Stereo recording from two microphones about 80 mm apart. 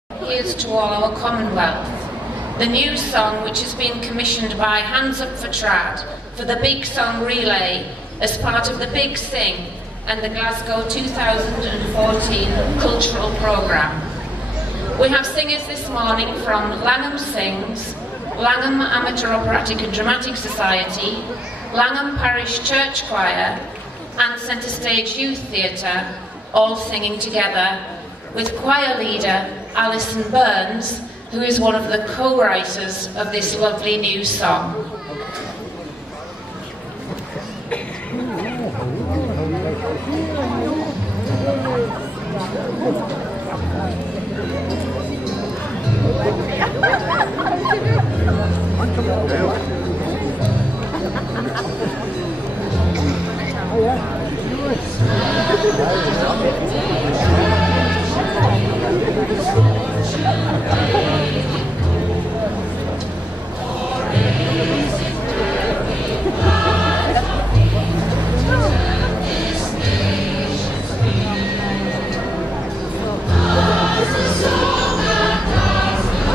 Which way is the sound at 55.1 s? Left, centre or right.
Centre.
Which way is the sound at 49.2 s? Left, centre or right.
Right.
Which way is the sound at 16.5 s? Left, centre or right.
Centre.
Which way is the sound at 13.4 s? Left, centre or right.
Centre.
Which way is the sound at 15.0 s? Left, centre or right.
Centre.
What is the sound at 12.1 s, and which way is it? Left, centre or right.
A woman's voice, left.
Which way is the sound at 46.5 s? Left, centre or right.
Right.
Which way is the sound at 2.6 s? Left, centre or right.
Centre.